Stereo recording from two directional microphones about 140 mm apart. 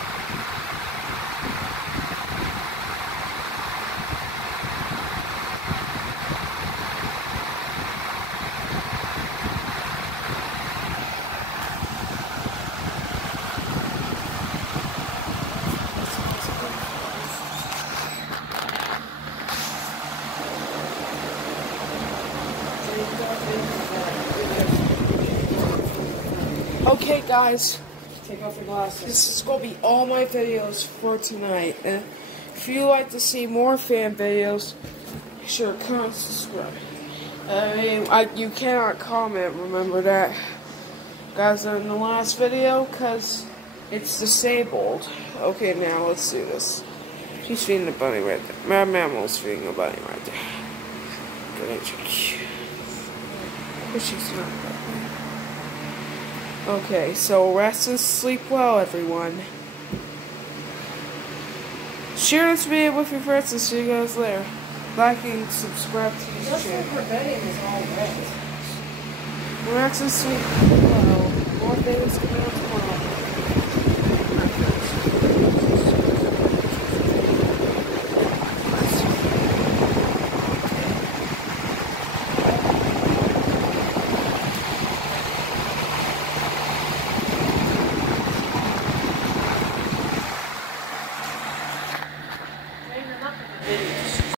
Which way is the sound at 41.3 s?
35° left (ahead or behind).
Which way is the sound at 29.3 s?
70° left (ahead or behind).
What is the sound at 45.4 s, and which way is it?
Speech, 70° left (ahead or behind).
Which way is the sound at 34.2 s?
35° left (ahead or behind).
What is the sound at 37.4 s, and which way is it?
Speech, 40° left (ahead or behind).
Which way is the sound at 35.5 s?
60° left (ahead or behind).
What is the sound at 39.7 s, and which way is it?
Speech, 30° left (ahead or behind).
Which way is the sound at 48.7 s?
5° right (ahead or behind).